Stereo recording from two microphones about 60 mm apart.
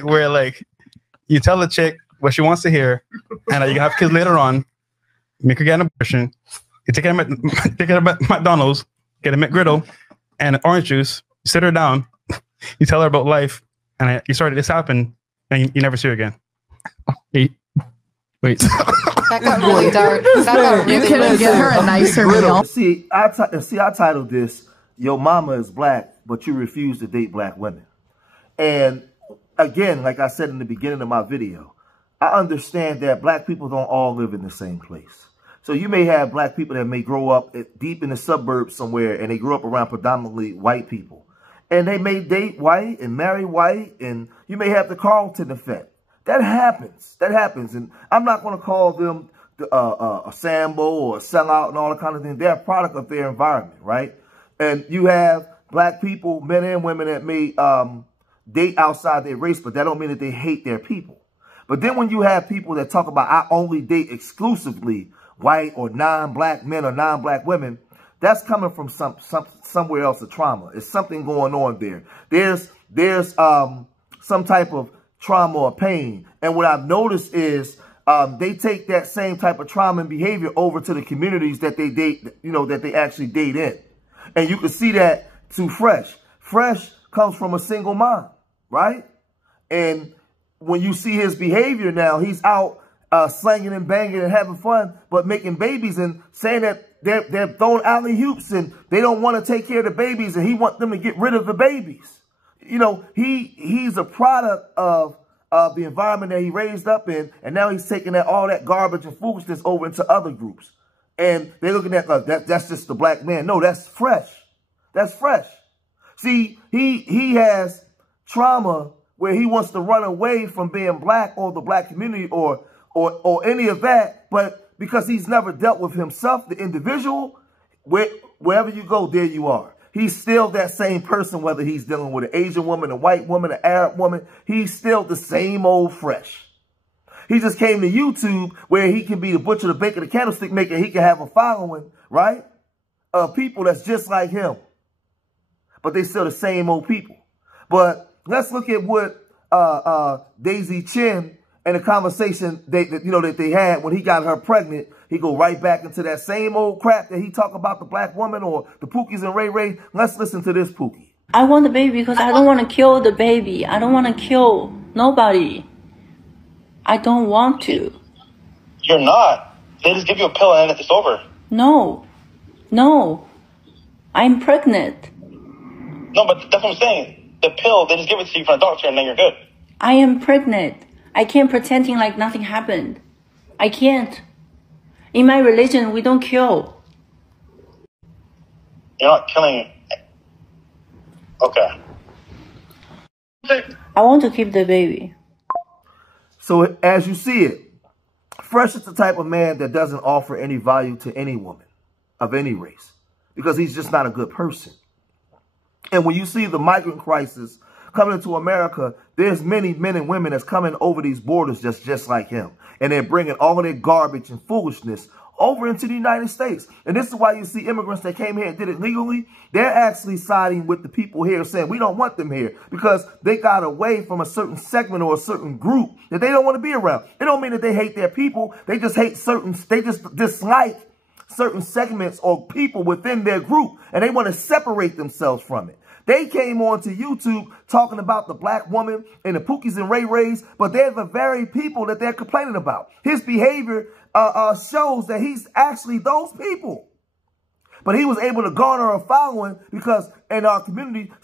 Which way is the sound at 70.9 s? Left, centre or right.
Right.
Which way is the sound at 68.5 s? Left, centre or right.
Right.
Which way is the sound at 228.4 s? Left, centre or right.
Right.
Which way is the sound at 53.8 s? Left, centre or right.
Right.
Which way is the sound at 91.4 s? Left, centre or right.
Right.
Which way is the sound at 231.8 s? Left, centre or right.
Right.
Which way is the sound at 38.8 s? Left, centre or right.
Right.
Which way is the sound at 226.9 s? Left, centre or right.
Right.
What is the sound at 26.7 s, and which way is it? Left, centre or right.
A man's voice, right.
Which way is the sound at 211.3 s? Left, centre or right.
Right.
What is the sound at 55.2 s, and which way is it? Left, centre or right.
A man's voice, right.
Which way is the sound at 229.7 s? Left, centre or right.
Right.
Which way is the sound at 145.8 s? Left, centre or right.
Right.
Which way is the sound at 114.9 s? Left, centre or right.
Right.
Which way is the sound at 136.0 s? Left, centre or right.
Right.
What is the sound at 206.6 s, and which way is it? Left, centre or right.
Speech, right.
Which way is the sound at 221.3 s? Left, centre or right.
Right.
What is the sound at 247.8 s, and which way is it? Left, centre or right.
A man's voice, right.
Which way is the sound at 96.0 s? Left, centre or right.
Right.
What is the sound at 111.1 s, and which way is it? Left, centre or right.
Speech, right.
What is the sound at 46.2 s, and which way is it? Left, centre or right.
A man's voice, right.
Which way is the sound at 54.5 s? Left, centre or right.
Right.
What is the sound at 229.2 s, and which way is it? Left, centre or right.
Speech, right.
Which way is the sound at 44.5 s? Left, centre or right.
Right.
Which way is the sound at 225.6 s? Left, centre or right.
Right.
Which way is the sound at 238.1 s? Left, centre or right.
Right.